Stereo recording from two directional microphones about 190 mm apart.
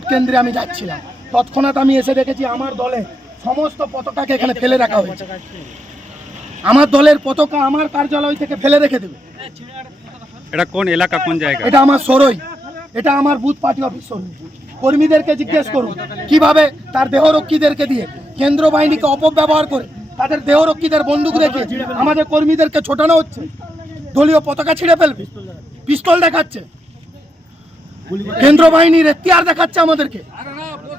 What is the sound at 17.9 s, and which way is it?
A man's voice, 25° right (ahead or behind).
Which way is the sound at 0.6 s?
30° right (ahead or behind).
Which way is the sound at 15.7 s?
15° right (ahead or behind).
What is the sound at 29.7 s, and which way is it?
A man's voice, 30° right (ahead or behind).